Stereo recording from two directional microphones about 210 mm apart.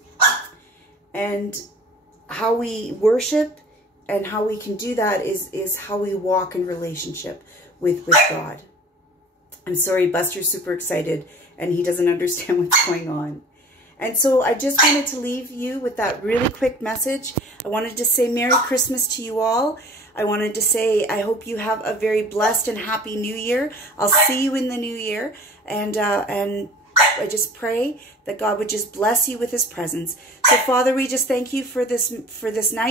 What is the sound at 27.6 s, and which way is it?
A woman's voice, 5° left (ahead or behind).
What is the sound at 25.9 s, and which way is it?
A woman's voice, 5° left (ahead or behind).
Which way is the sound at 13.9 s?
15° left (ahead or behind).